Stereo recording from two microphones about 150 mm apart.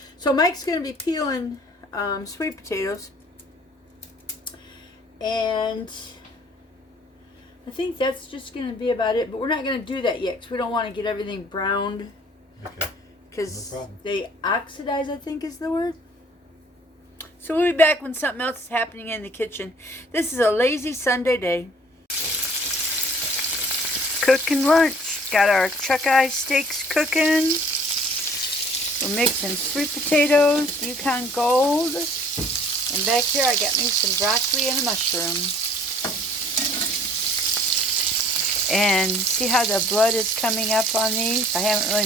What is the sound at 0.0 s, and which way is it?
A woman's voice, 30° left (ahead or behind).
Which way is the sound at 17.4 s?
15° left (ahead or behind).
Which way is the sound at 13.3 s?
20° left (ahead or behind).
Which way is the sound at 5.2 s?
30° left (ahead or behind).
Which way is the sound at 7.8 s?
30° left (ahead or behind).